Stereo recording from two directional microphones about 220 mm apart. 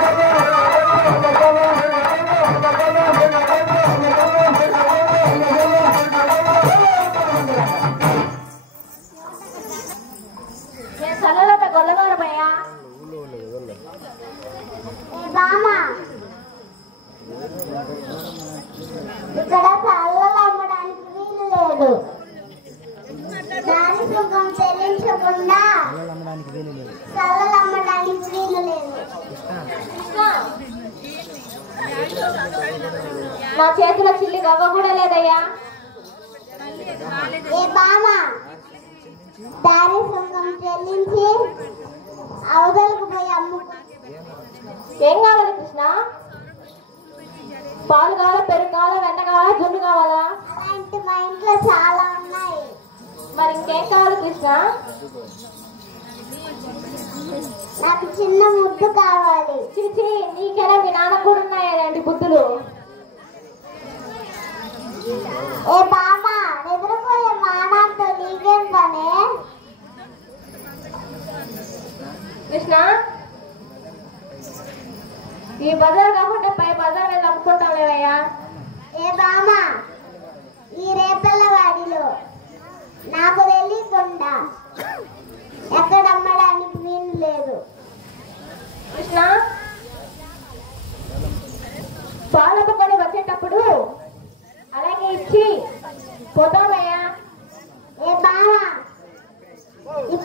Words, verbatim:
ఇక్కడ చల్లలు అమ్మడానికి వీలు లేదు. దాని సుఖం చెల్లించకుండా చల్లలు అమ్మడానికి వీలు లేదు. మా చేతిలో చిల్లి గవ్వ కూడా లేదయ్యా. ఏ బామ దాని సుఖం చెల్లించి అవతలకు పోయి అమ్ము. ఏం కావాలి కృష్ణ? పాలు కావాలా, పెరుగు కావాలా, వెన్న కావాలా, జున్ను కావాలా? అలాంటి మా ఇంట్లో చాలా ఉన్నాయి. మరి ఇంకేం కావాలి కృష్ణ? నాకు చిన్న ముద్దు కావాలి. చిచి, నీకెలా మీ నాన్న కూడా ఉన్నాయా రెండు బుద్ధులు? ఏ బామ్మ నిద్రపోయే మానాతో నీకేం పనే? కృష్ణ ఈ బజార్ కాకుండా పై బజార్ మీద అమ్ముకుంటాం లేవయ్యా. ఏ బామ్మ ఈ రేపల్ల వాడిలో నాకు తెలియకుండా ఎక్కడ అమ్మడానికి వీలు లేదు. కృష్ణ పాలకు కొని వచ్చేటప్పుడు అలాగే ఇచ్చి పోతామయ్యా. ఏ బామ్మ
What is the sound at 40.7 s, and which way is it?
Child singing, 25° left (ahead or behind).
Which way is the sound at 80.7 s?
40° left (ahead or behind).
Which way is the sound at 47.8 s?
25° left (ahead or behind).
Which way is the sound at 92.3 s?
35° left (ahead or behind).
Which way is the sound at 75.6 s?
40° left (ahead or behind).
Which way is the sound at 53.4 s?
25° left (ahead or behind).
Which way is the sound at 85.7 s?
35° left (ahead or behind).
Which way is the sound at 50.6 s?
25° left (ahead or behind).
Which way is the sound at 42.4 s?
25° left (ahead or behind).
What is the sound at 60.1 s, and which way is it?
Child singing, 25° left (ahead or behind).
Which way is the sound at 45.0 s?
25° left (ahead or behind).